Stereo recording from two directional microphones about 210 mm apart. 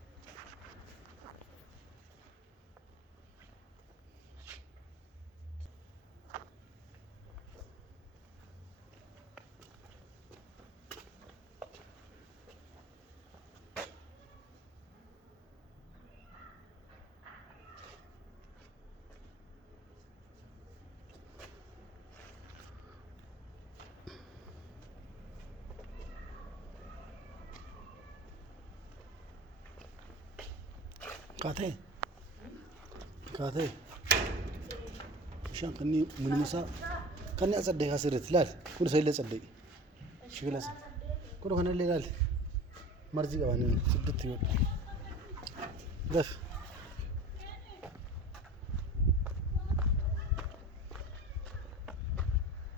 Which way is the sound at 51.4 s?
5° left (ahead or behind).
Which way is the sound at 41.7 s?
30° right (ahead or behind).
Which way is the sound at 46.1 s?
20° right (ahead or behind).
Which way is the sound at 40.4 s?
35° right (ahead or behind).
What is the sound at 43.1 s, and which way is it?
A man's voice, 35° right (ahead or behind).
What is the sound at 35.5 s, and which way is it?
Speech, 25° right (ahead or behind).